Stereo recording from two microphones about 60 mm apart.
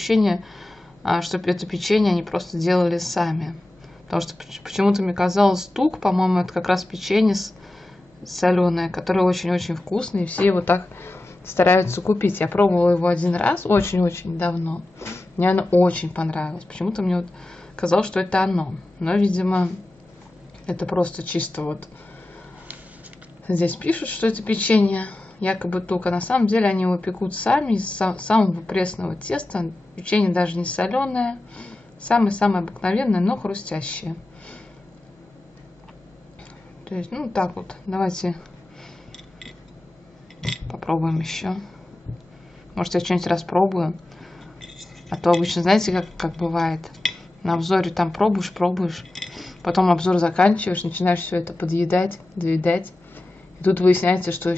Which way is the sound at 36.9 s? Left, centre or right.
Centre.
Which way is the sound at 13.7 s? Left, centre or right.
Left.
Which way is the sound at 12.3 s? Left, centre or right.
Left.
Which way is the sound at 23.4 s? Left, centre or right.
Left.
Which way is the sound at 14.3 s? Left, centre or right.
Left.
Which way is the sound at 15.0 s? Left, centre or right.
Left.